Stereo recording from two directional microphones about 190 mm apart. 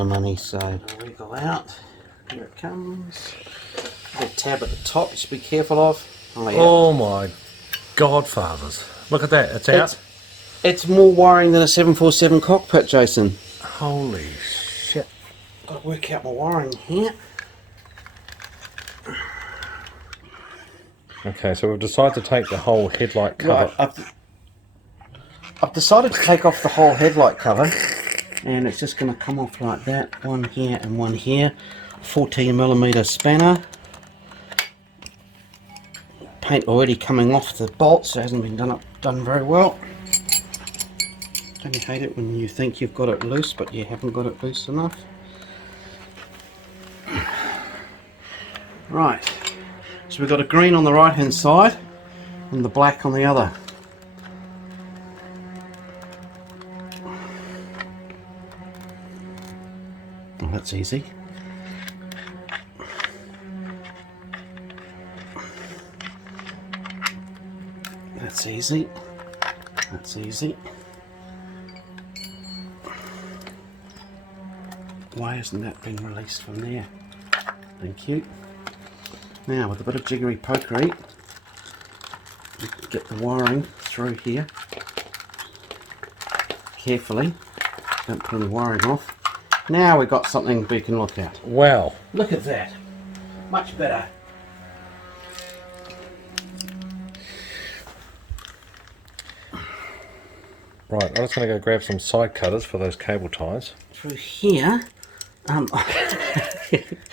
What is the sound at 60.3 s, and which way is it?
Music, 35° right (ahead or behind).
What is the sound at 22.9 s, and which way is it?
Speech, 25° right (ahead or behind).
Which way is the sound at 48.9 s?
25° right (ahead or behind).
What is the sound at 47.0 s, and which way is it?
Music, 25° right (ahead or behind).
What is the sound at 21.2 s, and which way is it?
Speech, 15° right (ahead or behind).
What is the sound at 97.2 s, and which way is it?
Music, 60° right (ahead or behind).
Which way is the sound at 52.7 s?
20° right (ahead or behind).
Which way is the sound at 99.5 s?
20° right (ahead or behind).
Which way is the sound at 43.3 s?
30° right (ahead or behind).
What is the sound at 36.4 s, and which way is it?
Speech, 35° right (ahead or behind).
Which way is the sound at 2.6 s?
15° right (ahead or behind).